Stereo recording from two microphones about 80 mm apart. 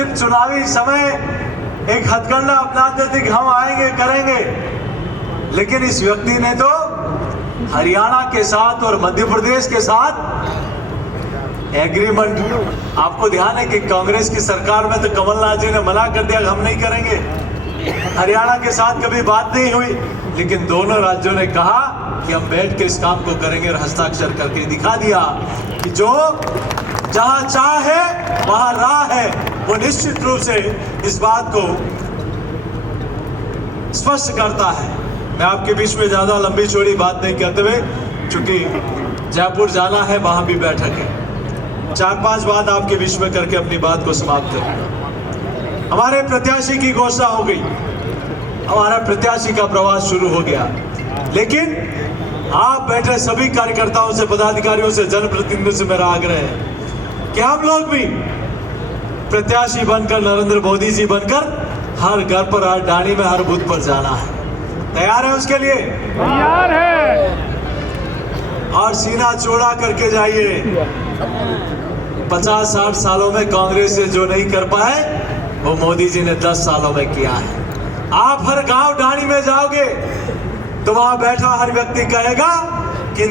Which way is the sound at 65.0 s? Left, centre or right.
Right.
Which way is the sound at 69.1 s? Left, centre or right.
Right.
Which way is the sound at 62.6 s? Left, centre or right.
Right.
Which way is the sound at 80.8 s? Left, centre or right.
Right.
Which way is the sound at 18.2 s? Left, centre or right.
Right.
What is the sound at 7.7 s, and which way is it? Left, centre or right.
A man's voice, right.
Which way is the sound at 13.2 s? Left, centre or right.
Right.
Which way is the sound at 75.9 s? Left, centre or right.
Right.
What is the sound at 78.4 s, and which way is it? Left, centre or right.
Speech, right.